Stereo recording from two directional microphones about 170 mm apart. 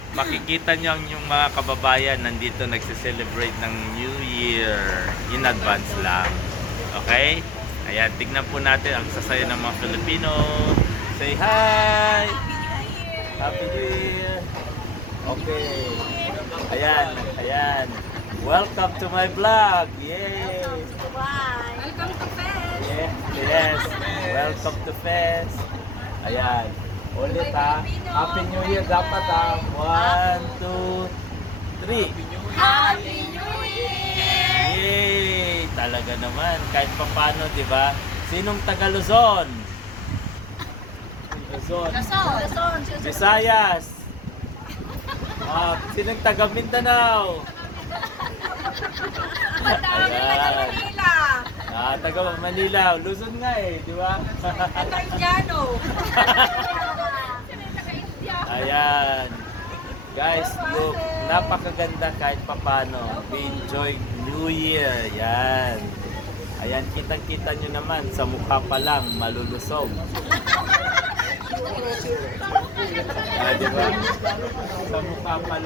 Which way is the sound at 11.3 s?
15° left (ahead or behind).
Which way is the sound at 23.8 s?
Centre (ahead or behind).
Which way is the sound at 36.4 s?
20° left (ahead or behind).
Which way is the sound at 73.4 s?
15° left (ahead or behind).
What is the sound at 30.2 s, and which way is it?
Speech, 20° left (ahead or behind).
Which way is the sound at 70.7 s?
20° right (ahead or behind).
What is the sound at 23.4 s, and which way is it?
Speech, 15° left (ahead or behind).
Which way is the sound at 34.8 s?
20° left (ahead or behind).